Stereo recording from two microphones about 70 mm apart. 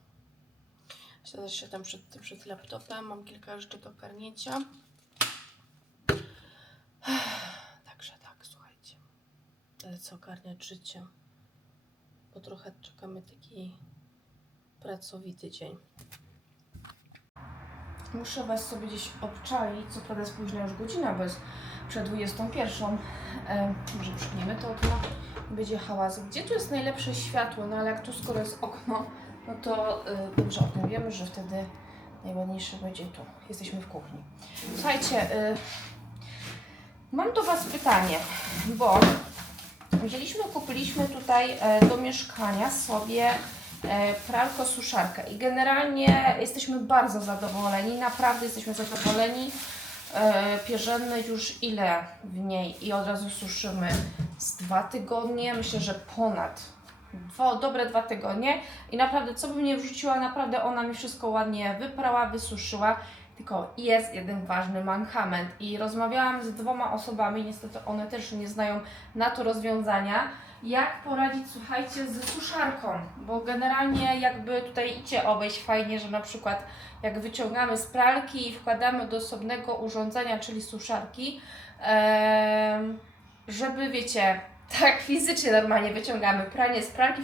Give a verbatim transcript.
Siadać się tam przed, przed laptopem. Mam kilka rzeczy do ogarnięcia. Także tak, słuchajcie. Ale co ogarniać życie? Bo trochę czekamy taki pracowity dzień. Muszę Was sobie gdzieś obczaić, co prawda jest późna już godzina, bo jest przed dwudziestą pierwszą. E, może przypniemy to okno, będzie hałas. Gdzie tu jest najlepsze światło? No ale jak tu skoro jest okno, no to y, dobrze o tym wiemy, że wtedy najładniejsze będzie tu. Jesteśmy w kuchni. Słuchajcie, y, mam do Was pytanie, bo wzięliśmy, kupiliśmy tutaj y, do mieszkania sobie pralko-suszarkę i generalnie jesteśmy bardzo zadowoleni, naprawdę jesteśmy zadowoleni. Pierzemy już ile w niej i od razu suszymy z dwa tygodnie, myślę, że ponad dwa, dobre dwa tygodnie i naprawdę co bym nie wrzuciła, naprawdę ona mi wszystko ładnie wyprała, wysuszyła, tylko jest jeden ważny mankament i rozmawiałam z dwoma osobami, niestety one też nie znają na to rozwiązania, jak poradzić, słuchajcie, z suszarką, bo generalnie jakby tutaj idzie obejść fajnie, że na przykład jak wyciągamy z pralki i wkładamy do osobnego urządzenia, czyli suszarki, ee, żeby wiecie, tak fizycznie normalnie wyciągamy pranie z pralki,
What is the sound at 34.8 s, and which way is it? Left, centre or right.
A woman's voice, centre.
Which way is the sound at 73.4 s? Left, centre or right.
Centre.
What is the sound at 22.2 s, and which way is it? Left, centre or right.
A woman's voice, centre.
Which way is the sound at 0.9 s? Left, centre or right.
Centre.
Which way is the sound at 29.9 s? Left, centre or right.
Centre.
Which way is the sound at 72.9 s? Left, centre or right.
Centre.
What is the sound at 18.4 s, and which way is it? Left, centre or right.
A woman's voice, centre.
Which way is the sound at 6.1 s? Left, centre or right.
Centre.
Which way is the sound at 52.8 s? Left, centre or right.
Centre.